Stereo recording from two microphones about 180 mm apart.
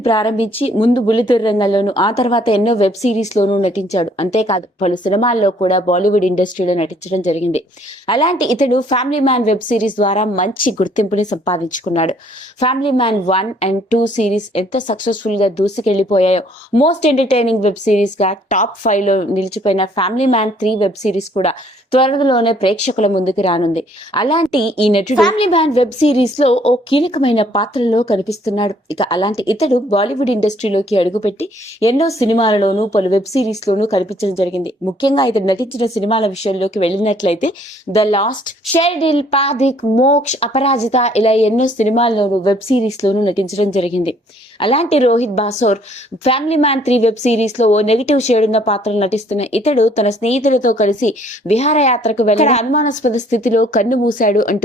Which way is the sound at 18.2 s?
40° left (ahead or behind).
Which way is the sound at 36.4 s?
35° left (ahead or behind).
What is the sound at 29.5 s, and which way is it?
A woman's voice, 35° left (ahead or behind).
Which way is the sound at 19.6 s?
30° left (ahead or behind).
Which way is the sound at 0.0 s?
25° left (ahead or behind).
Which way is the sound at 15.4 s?
30° left (ahead or behind).